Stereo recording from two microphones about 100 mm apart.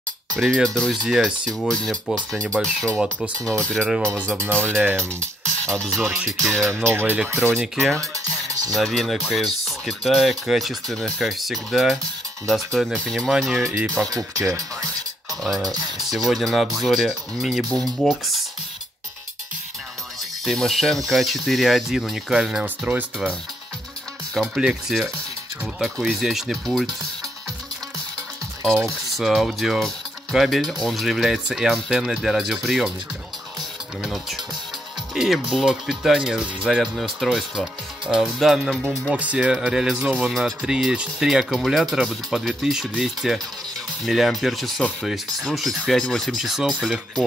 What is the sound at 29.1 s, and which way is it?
Speech, centre (ahead or behind).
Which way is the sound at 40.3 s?
Centre (ahead or behind).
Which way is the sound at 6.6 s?
25° right (ahead or behind).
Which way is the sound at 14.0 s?
40° right (ahead or behind).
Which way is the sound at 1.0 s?
5° right (ahead or behind).